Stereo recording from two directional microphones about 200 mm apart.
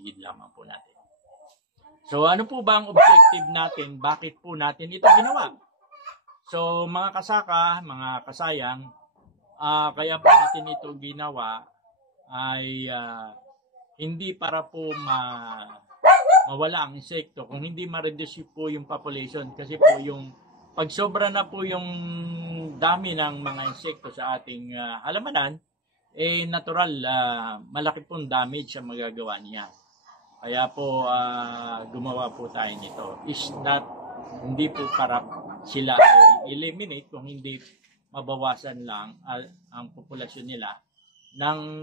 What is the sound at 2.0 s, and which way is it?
A man's voice, 20° right (ahead or behind).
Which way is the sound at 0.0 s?
25° right (ahead or behind).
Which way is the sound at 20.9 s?
20° right (ahead or behind).